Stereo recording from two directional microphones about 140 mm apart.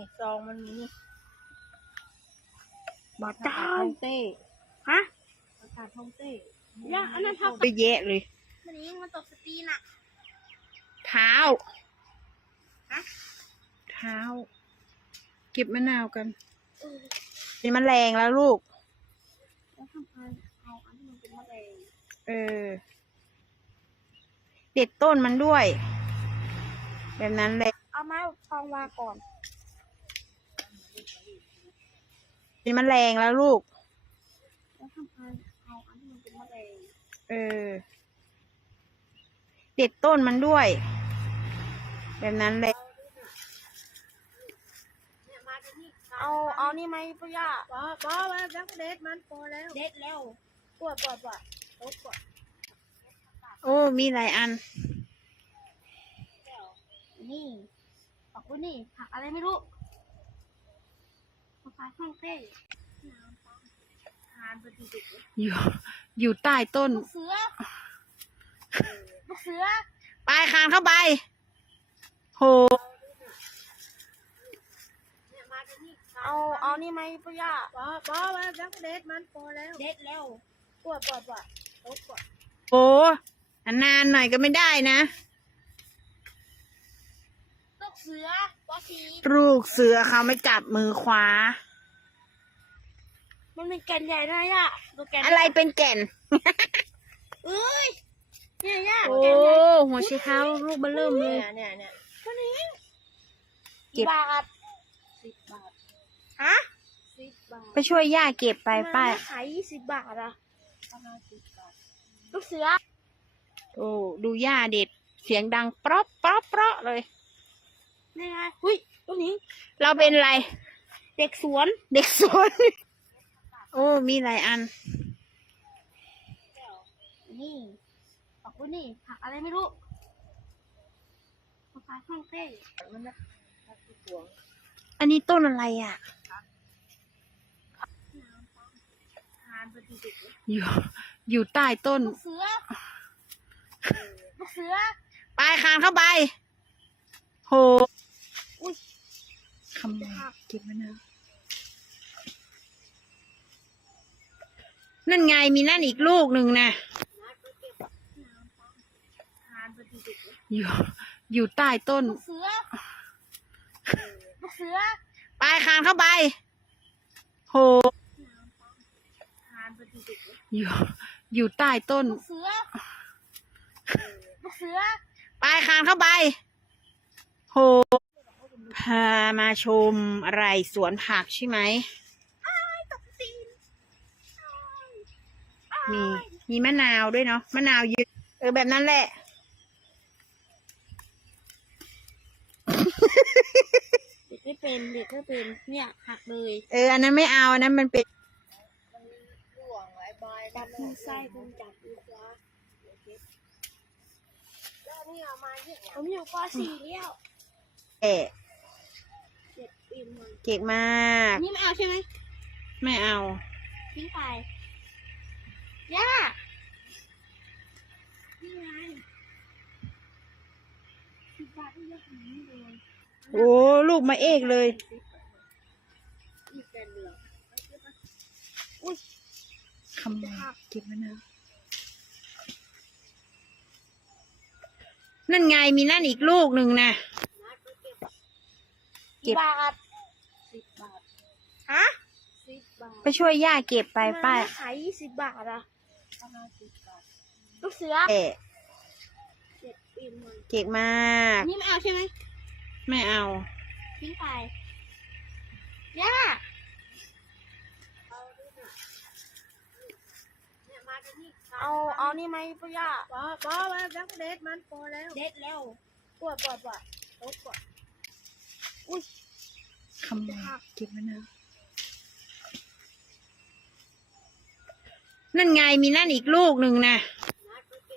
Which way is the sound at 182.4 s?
20° right (ahead or behind).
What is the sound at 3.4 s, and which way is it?
Speech, 5° left (ahead or behind).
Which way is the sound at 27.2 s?
Centre (ahead or behind).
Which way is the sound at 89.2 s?
25° left (ahead or behind).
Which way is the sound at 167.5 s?
10° left (ahead or behind).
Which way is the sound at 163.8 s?
10° left (ahead or behind).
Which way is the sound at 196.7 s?
Centre (ahead or behind).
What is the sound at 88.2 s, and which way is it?
A woman's voice, 35° left (ahead or behind).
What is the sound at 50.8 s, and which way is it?
Speech, 5° right (ahead or behind).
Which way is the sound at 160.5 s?
5° left (ahead or behind).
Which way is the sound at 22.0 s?
Centre (ahead or behind).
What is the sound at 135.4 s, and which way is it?
Speech, 5° right (ahead or behind).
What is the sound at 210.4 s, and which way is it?
Speech, 5° right (ahead or behind).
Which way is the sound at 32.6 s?
Centre (ahead or behind).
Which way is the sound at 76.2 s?
5° right (ahead or behind).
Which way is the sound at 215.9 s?
25° left (ahead or behind).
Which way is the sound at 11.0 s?
15° right (ahead or behind).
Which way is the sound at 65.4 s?
5° left (ahead or behind).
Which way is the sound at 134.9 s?
10° left (ahead or behind).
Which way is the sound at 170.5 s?
5° left (ahead or behind).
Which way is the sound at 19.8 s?
Centre (ahead or behind).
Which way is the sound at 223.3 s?
10° left (ahead or behind).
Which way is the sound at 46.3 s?
Centre (ahead or behind).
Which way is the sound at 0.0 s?
35° left (ahead or behind).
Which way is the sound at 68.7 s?
10° left (ahead or behind).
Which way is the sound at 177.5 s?
10° left (ahead or behind).